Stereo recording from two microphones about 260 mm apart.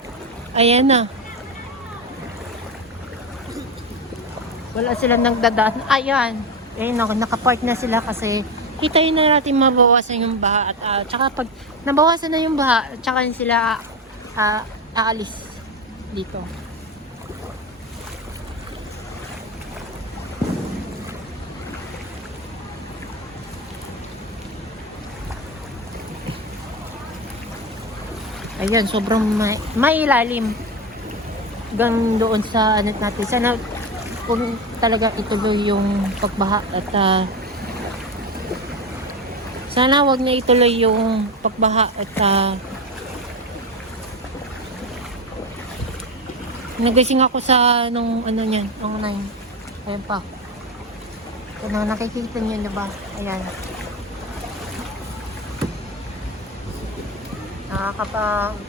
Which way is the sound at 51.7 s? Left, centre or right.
Centre.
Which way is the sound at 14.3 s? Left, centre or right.
Centre.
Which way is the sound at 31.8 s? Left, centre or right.
Centre.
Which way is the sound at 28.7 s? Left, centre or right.
Centre.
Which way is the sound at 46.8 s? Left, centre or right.
Right.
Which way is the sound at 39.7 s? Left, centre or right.
Centre.